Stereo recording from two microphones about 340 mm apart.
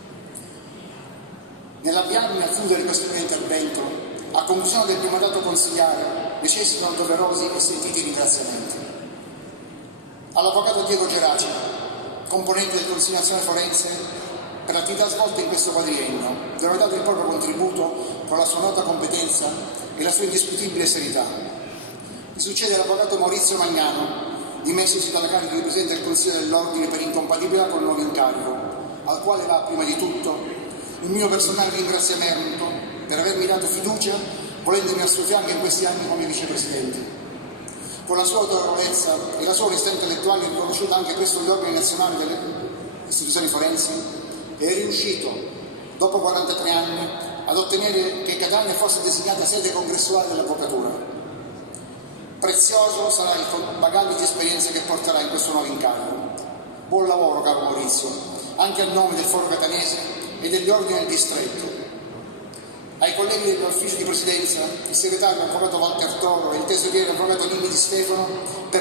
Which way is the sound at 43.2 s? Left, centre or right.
Right.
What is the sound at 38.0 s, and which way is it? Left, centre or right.
A man's voice, right.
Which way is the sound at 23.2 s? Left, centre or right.
Right.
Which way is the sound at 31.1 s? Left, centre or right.
Right.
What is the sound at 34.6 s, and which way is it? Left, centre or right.
A man's voice, right.